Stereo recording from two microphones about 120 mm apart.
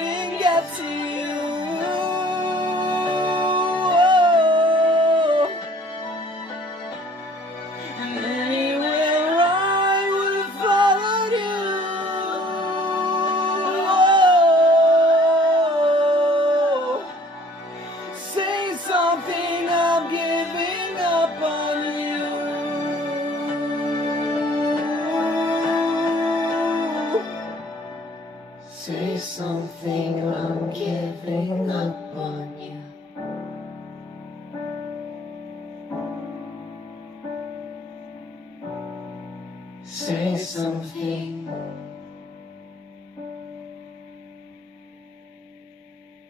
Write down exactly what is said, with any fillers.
get to you. Oh. And anywhere I would have followed you. Oh. Say something, I'm giving up on you. Say something, I'm giving up on you. Say something.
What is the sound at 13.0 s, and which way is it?
Music, 40° right (ahead or behind).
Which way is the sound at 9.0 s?
40° right (ahead or behind).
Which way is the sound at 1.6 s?
45° right (ahead or behind).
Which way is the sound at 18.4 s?
40° right (ahead or behind).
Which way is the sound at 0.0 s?
40° right (ahead or behind).